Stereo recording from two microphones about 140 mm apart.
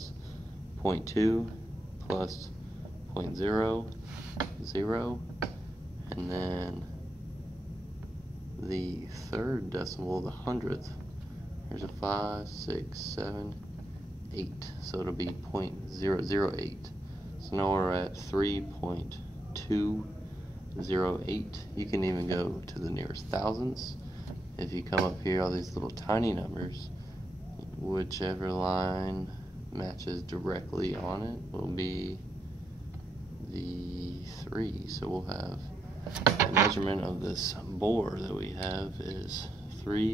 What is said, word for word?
zero point two plus zero point zero zero, and then the third decimal, the hundredth, there's a five, six, seven, eight, so it'll be zero point zero zero eight. So now we're at three point two zero eight. You can even go to the nearest thousandths. If you come up here, all these little tiny numbers, whichever line matches directly on it will be the three. So we'll have the measurement of this bore that we have is three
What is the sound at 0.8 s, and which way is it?
Speech, 20° left (ahead or behind).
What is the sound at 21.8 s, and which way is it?
Speech, 20° left (ahead or behind).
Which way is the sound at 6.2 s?
20° right (ahead or behind).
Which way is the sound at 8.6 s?
25° right (ahead or behind).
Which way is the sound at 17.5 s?
20° left (ahead or behind).